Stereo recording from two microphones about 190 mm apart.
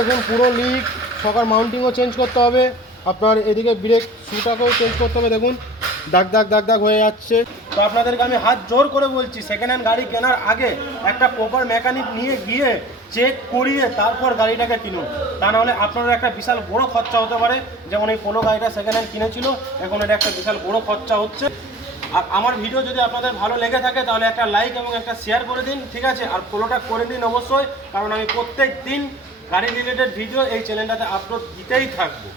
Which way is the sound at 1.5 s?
25° left (ahead or behind).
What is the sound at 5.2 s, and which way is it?
Speech, 50° left (ahead or behind).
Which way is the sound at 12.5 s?
15° left (ahead or behind).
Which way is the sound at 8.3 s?
15° left (ahead or behind).